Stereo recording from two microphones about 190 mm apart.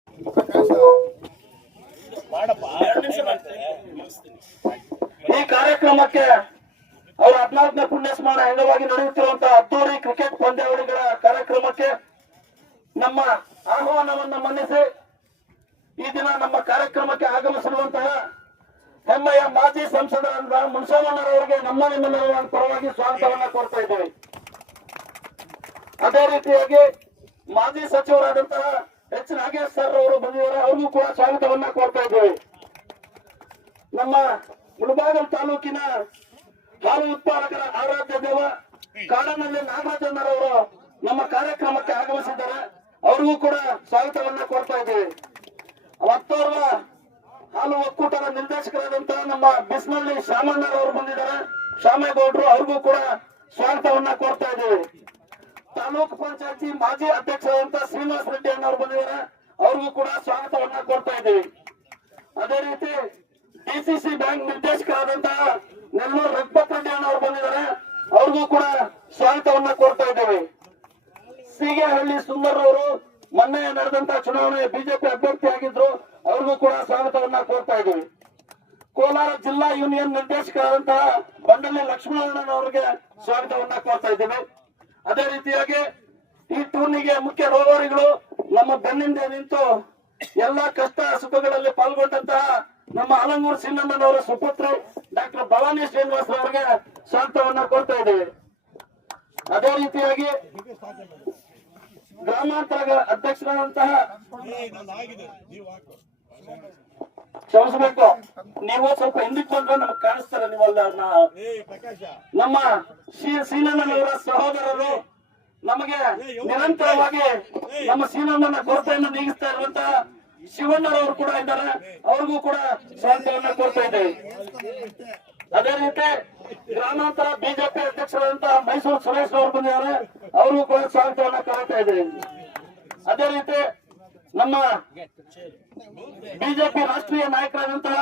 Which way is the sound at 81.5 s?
65° right (ahead or behind).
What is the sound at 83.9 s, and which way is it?
Music, 20° right (ahead or behind).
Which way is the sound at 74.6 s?
65° right (ahead or behind).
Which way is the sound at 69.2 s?
80° right.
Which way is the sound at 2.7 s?
75° right (ahead or behind).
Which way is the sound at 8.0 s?
80° right.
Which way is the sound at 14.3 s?
75° right (ahead or behind).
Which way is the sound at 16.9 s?
70° right (ahead or behind).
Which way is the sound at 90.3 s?
90° right.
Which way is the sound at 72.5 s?
70° right (ahead or behind).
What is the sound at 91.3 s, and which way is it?
Speech, 45° right (ahead or behind).